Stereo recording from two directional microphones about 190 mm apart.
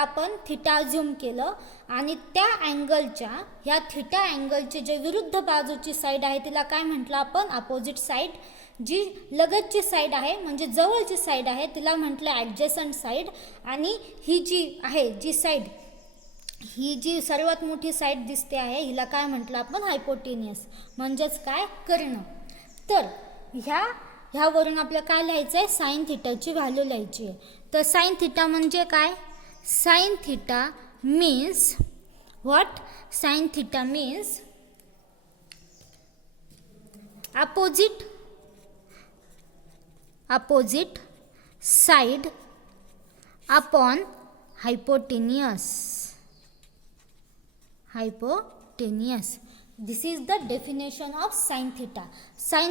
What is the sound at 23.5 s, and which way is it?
A woman's voice, 5° right (ahead or behind).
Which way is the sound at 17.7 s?
35° right (ahead or behind).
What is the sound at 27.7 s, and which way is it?
A woman's voice, 50° right (ahead or behind).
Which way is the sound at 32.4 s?
40° right (ahead or behind).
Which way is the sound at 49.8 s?
15° right (ahead or behind).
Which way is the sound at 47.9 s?
60° right (ahead or behind).